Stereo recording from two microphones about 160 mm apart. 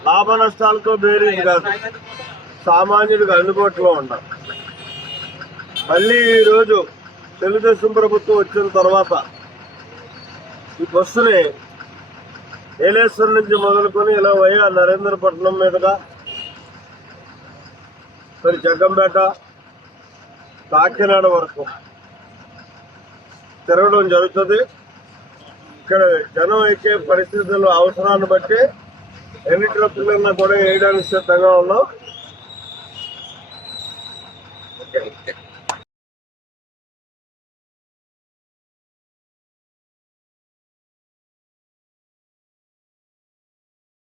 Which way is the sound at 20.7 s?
30° right (ahead or behind).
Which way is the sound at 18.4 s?
30° right (ahead or behind).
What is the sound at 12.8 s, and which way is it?
A man's voice, 30° right (ahead or behind).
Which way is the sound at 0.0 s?
30° right (ahead or behind).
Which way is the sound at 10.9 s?
25° right (ahead or behind).